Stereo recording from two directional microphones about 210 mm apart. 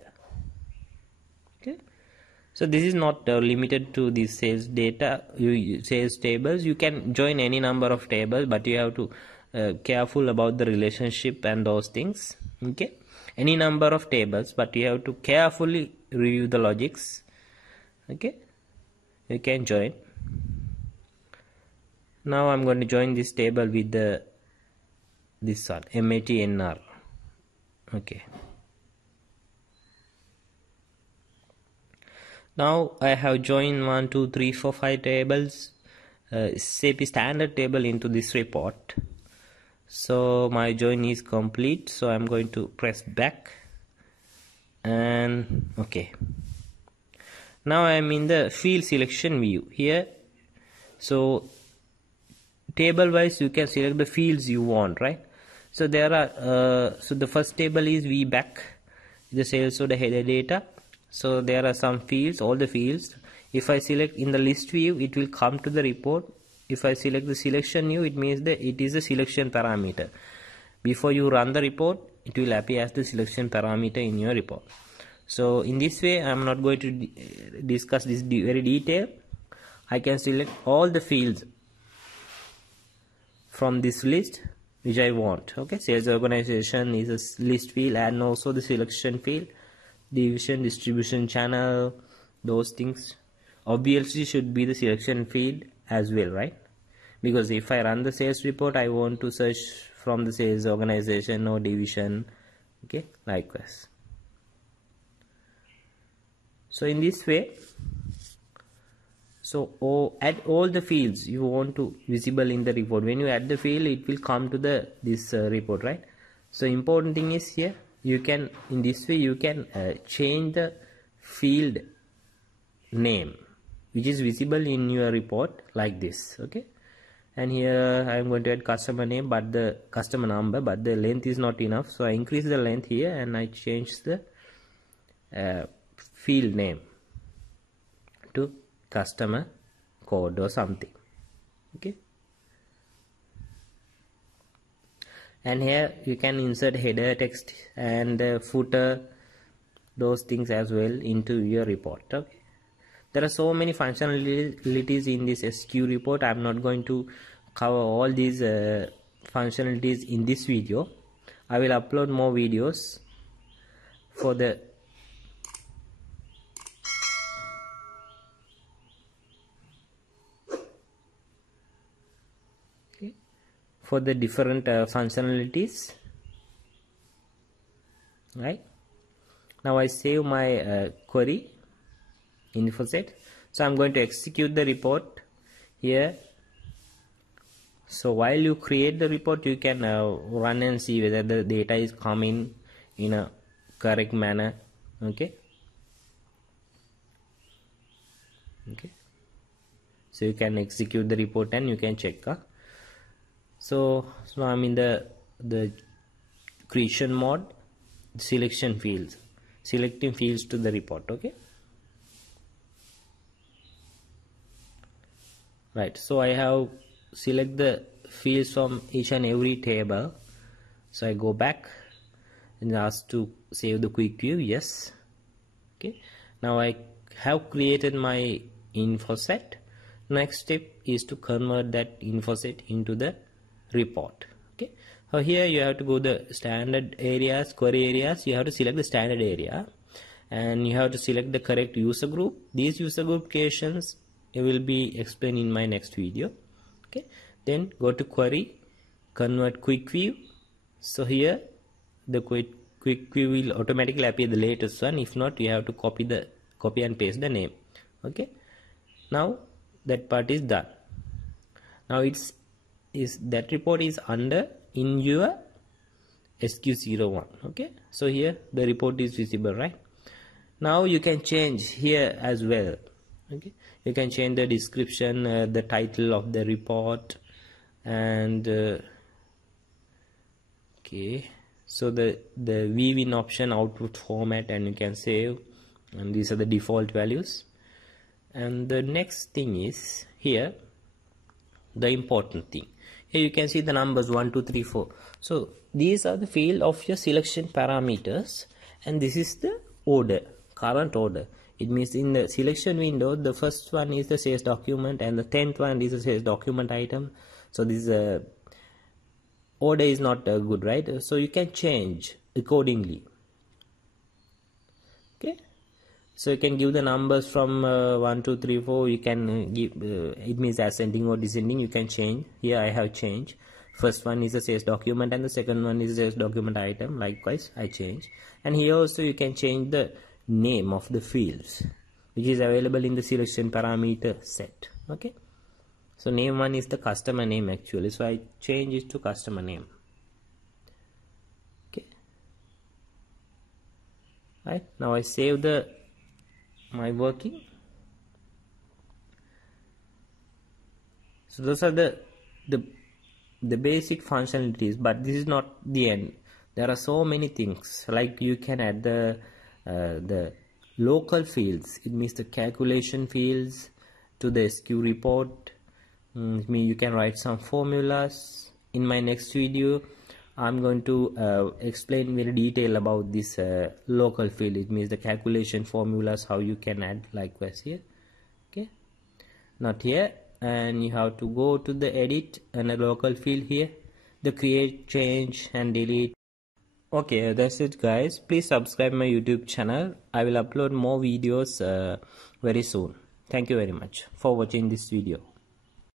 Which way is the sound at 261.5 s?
20° left (ahead or behind).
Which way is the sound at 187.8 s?
15° left (ahead or behind).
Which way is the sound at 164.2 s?
10° left (ahead or behind).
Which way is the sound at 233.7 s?
20° left (ahead or behind).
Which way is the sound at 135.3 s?
10° left (ahead or behind).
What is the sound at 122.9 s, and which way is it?
Speech, 10° left (ahead or behind).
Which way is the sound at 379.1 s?
20° left (ahead or behind).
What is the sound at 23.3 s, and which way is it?
Speech, 5° left (ahead or behind).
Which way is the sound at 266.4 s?
20° left (ahead or behind).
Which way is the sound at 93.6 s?
Centre (ahead or behind).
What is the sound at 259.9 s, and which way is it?
Speech, 20° left (ahead or behind).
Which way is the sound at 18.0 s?
5° left (ahead or behind).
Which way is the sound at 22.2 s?
5° left (ahead or behind).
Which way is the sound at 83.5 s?
10° left (ahead or behind).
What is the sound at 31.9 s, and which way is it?
Speech, 10° right (ahead or behind).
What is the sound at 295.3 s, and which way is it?
Speech, 5° right (ahead or behind).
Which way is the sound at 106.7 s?
10° left (ahead or behind).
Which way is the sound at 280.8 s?
15° left (ahead or behind).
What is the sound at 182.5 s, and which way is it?
Speech, 15° left (ahead or behind).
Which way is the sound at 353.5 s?
15° left (ahead or behind).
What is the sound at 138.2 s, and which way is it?
Speech, 10° left (ahead or behind).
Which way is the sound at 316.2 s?
20° left (ahead or behind).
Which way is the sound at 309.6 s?
15° left (ahead or behind).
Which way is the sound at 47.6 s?
Centre (ahead or behind).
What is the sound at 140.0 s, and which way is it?
Speech, 15° left (ahead or behind).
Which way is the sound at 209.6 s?
15° left (ahead or behind).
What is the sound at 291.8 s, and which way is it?
Speech, 20° left (ahead or behind).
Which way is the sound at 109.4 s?
15° left (ahead or behind).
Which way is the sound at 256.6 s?
20° left (ahead or behind).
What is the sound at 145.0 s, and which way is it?
Speech, 15° left (ahead or behind).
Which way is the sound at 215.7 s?
20° left (ahead or behind).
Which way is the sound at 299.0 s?
15° left (ahead or behind).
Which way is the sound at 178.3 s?
15° left (ahead or behind).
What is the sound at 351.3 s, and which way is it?
Speech, 10° left (ahead or behind).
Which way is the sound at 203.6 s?
15° left (ahead or behind).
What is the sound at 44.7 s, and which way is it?
Speech, 5° right (ahead or behind).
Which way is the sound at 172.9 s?
15° left (ahead or behind).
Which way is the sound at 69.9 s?
10° left (ahead or behind).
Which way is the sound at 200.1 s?
15° left (ahead or behind).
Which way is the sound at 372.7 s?
20° left (ahead or behind).